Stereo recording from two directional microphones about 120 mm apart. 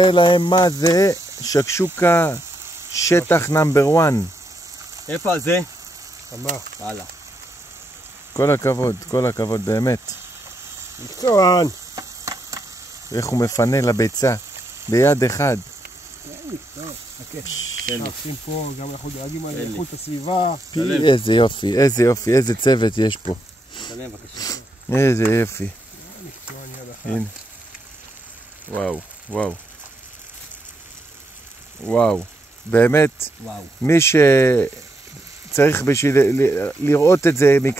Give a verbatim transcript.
להם מה זה שקשוקה שטח נאמבר אחת. איפה זה? מה? הלאה. כל הכבוד, כל הכבוד באמת. מקצוען. איך הוא מפנה לביצה ביד אחד. עושים פה, גם אנחנו דואגים על איכות הסביבה. איזה יופי, איזה יופי, איזה צוות יש פה. איזה יופי. הנה. וואו, וואו. וואו. באמת, מי שצריך בשביל לראות את זה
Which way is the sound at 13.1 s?
25° left (ahead or behind).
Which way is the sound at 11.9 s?
25° right (ahead or behind).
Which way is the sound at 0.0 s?
40° left (ahead or behind).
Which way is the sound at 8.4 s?
25° left (ahead or behind).